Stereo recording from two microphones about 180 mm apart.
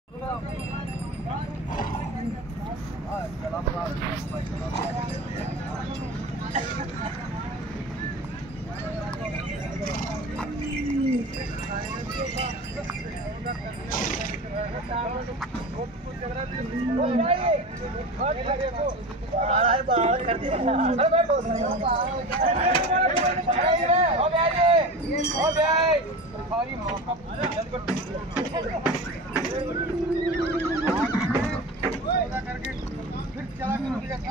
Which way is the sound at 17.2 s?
40° right (ahead or behind).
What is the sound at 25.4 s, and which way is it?
Speech, 20° right (ahead or behind).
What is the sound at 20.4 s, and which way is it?
Speech, 35° right (ahead or behind).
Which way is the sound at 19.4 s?
40° right (ahead or behind).